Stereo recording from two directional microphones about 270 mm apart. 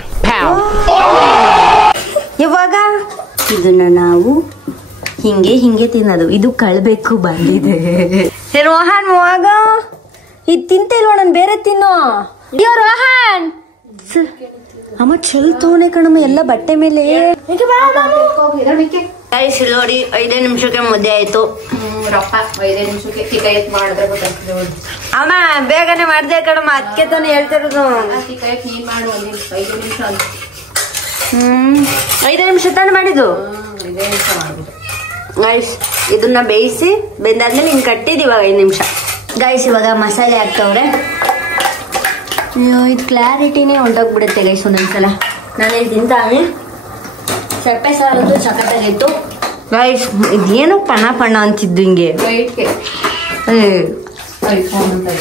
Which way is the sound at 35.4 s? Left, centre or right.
Centre.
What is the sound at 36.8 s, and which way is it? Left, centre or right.
A woman's voice, centre.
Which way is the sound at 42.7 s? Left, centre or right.
Centre.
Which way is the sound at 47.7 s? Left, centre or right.
Centre.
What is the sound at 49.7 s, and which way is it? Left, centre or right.
A woman's voice, centre.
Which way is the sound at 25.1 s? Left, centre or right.
Centre.